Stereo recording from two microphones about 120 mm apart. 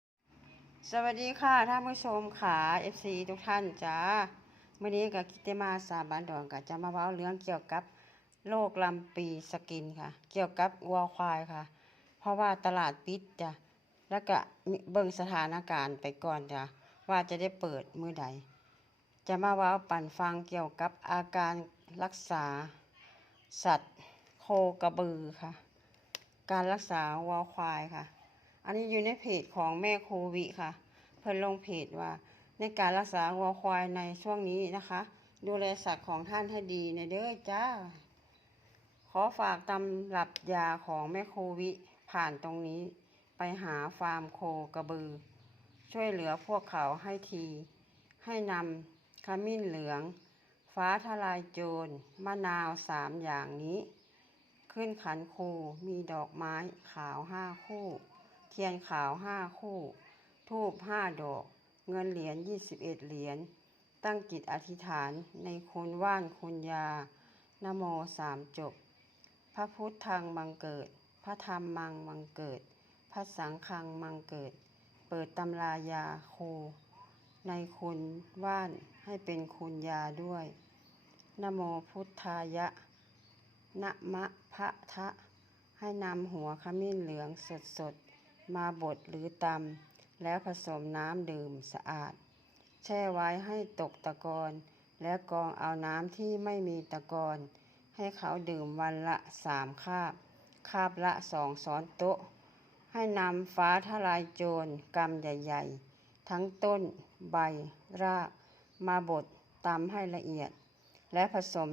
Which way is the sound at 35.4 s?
40° right (ahead or behind).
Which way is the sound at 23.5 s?
Centre (ahead or behind).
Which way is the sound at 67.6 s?
15° right (ahead or behind).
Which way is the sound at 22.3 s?
Centre (ahead or behind).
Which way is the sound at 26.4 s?
Centre (ahead or behind).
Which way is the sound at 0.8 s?
Centre (ahead or behind).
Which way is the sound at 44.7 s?
15° right (ahead or behind).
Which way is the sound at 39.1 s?
20° right (ahead or behind).